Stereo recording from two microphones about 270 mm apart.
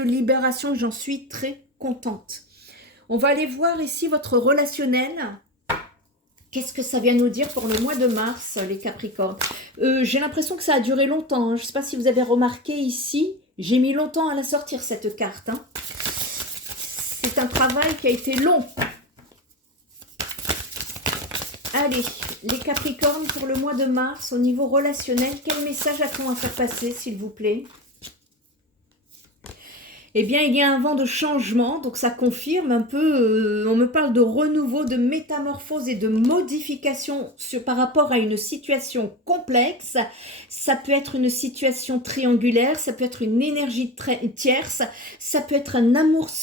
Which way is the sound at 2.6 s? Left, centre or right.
Right.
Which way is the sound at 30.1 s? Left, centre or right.
Right.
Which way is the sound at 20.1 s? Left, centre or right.
Centre.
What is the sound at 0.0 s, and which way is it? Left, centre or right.
A woman's voice, right.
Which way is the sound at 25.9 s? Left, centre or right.
Right.